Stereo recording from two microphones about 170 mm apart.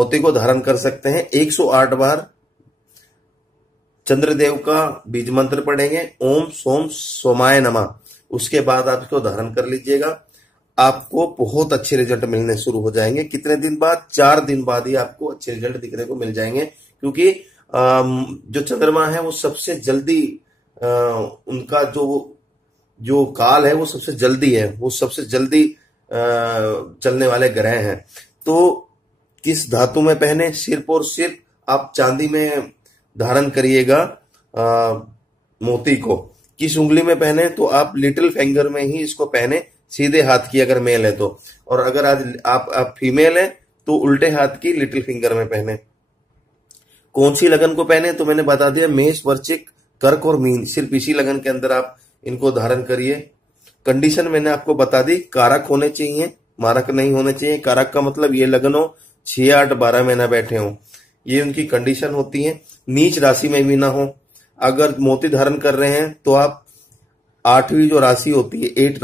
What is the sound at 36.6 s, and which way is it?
Speech, 5° left (ahead or behind).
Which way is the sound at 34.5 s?
15° right (ahead or behind).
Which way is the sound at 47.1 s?
15° left (ahead or behind).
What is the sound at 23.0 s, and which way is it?
Speech, 20° right (ahead or behind).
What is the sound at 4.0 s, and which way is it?
Speech, 5° left (ahead or behind).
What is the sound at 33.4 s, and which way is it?
Speech, centre (ahead or behind).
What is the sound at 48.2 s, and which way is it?
Speech, 15° right (ahead or behind).